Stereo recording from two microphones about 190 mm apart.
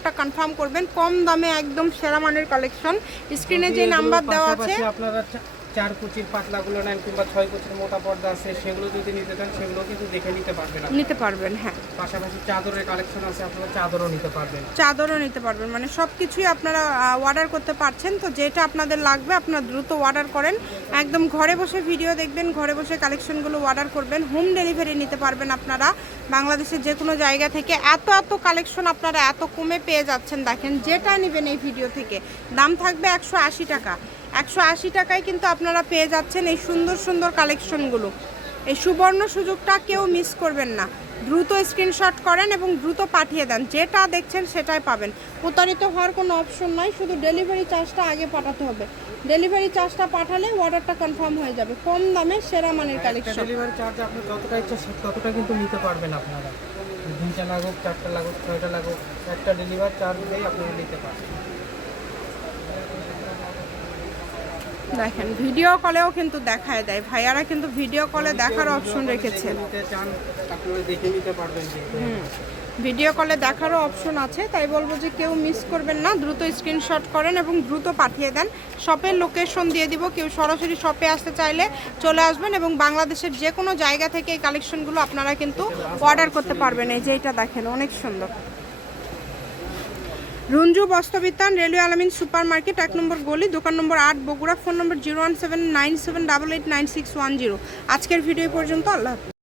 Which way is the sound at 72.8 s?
Centre (ahead or behind).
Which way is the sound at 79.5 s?
Centre (ahead or behind).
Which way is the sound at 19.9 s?
10° right (ahead or behind).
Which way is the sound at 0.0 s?
Centre (ahead or behind).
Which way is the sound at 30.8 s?
15° right (ahead or behind).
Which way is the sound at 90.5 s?
10° left (ahead or behind).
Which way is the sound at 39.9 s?
10° right (ahead or behind).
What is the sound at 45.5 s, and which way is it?
Speech, 25° right (ahead or behind).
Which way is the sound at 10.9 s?
5° right (ahead or behind).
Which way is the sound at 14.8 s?
10° right (ahead or behind).